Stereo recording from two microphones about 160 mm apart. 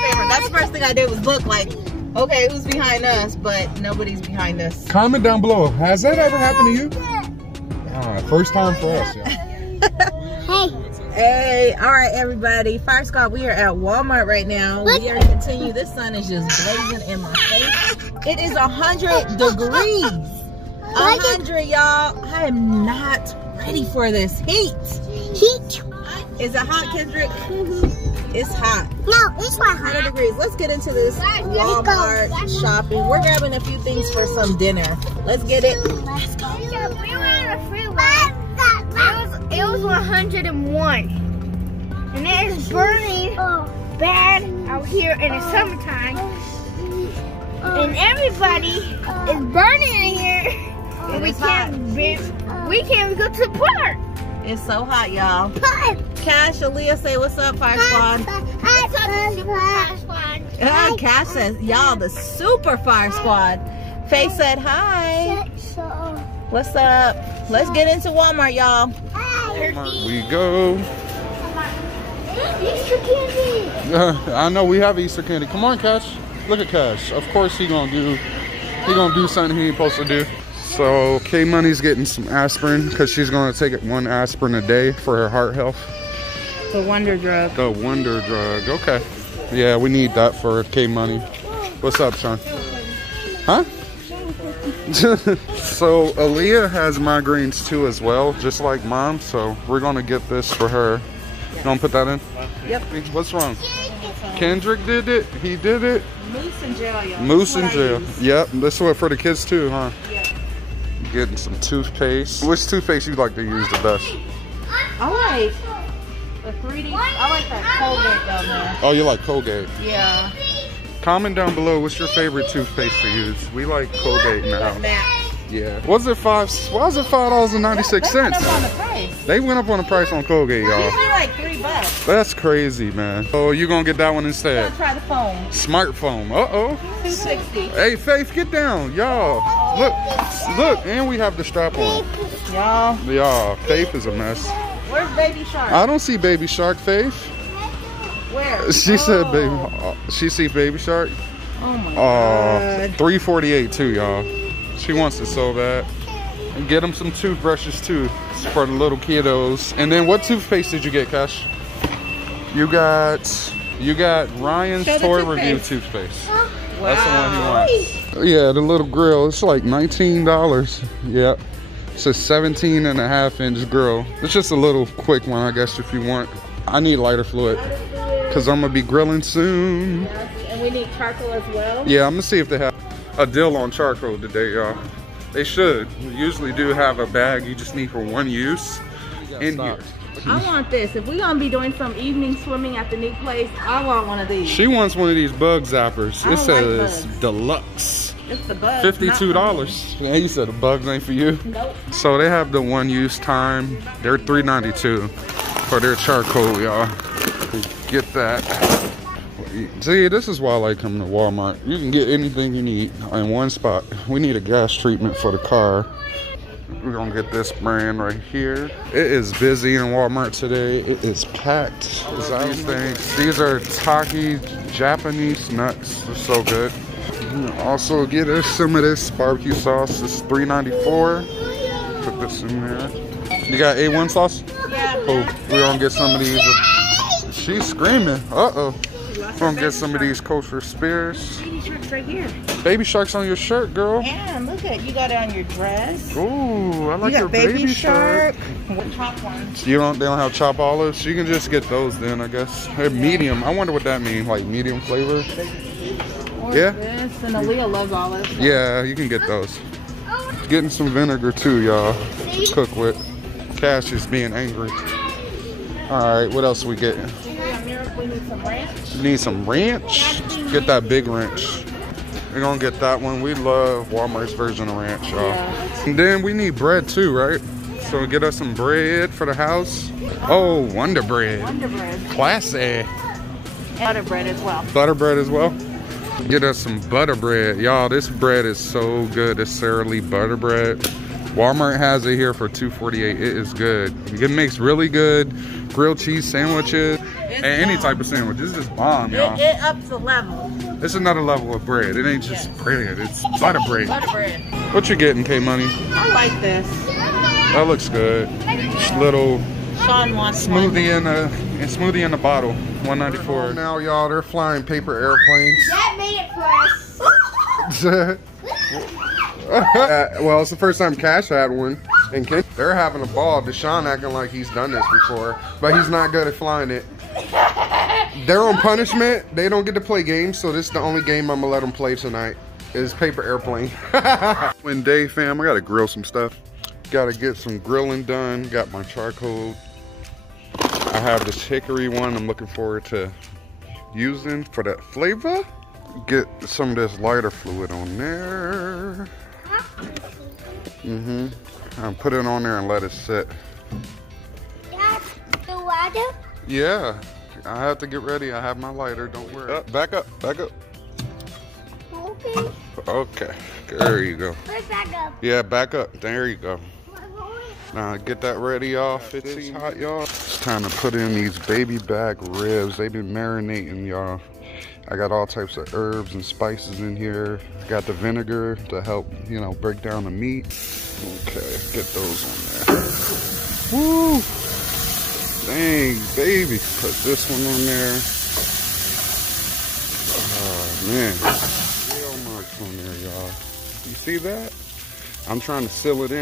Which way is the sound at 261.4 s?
5° left (ahead or behind).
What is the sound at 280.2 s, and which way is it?
Speech, 15° right (ahead or behind).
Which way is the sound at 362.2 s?
Centre (ahead or behind).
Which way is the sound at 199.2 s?
40° right (ahead or behind).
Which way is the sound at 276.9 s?
30° right (ahead or behind).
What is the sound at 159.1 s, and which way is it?
Speech, 20° right (ahead or behind).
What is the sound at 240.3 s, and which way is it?
Speech, 5° right (ahead or behind).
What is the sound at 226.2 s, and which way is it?
Speech, 15° right (ahead or behind).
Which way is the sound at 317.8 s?
5° right (ahead or behind).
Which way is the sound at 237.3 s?
30° right (ahead or behind).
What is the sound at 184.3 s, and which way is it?
Speech, 10° left (ahead or behind).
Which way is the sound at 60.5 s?
50° left (ahead or behind).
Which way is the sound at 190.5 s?
90° left.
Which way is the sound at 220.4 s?
35° right (ahead or behind).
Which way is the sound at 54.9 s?
45° left (ahead or behind).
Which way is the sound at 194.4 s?
50° right (ahead or behind).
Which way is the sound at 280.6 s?
5° right (ahead or behind).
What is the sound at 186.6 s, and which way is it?
Speech, 5° left (ahead or behind).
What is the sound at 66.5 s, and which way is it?
Speech, 55° left (ahead or behind).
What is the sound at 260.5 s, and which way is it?
Speech, 10° right (ahead or behind).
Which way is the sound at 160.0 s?
20° right (ahead or behind).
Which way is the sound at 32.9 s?
25° right (ahead or behind).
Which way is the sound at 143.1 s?
5° right (ahead or behind).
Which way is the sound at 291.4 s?
20° right (ahead or behind).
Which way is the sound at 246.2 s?
20° left (ahead or behind).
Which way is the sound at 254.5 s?
50° right (ahead or behind).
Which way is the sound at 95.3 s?
10° right (ahead or behind).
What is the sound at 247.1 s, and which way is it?
Speech, 90° right.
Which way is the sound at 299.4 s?
20° right (ahead or behind).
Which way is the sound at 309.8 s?
50° right (ahead or behind).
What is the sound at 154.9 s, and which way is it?
Speech, 5° left (ahead or behind).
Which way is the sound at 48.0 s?
10° right (ahead or behind).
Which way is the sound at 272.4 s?
5° right (ahead or behind).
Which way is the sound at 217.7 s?
Centre (ahead or behind).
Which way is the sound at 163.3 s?
10° right (ahead or behind).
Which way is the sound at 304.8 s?
15° right (ahead or behind).